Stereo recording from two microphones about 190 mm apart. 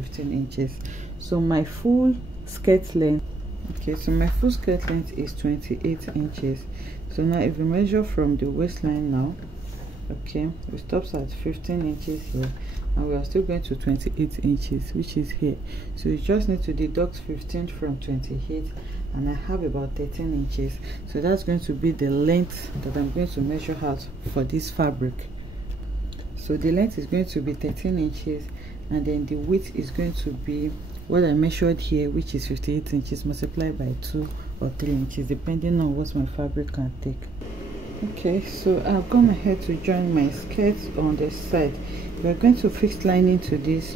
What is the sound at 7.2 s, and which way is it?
Speech, 55° right (ahead or behind).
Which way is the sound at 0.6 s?
60° right (ahead or behind).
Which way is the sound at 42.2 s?
55° right (ahead or behind).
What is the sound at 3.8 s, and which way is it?
Speech, 50° right (ahead or behind).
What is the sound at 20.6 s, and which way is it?
Speech, 60° right (ahead or behind).